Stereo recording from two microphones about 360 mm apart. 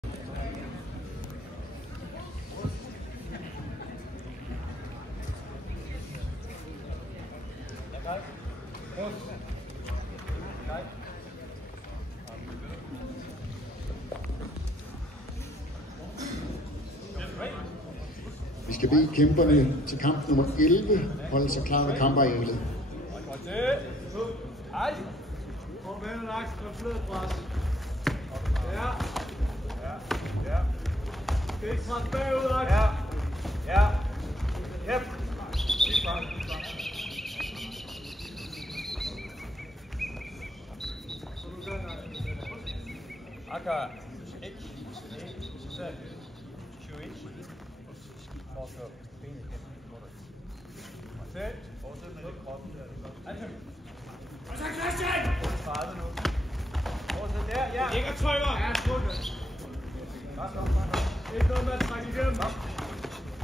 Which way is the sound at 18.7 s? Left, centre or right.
Left.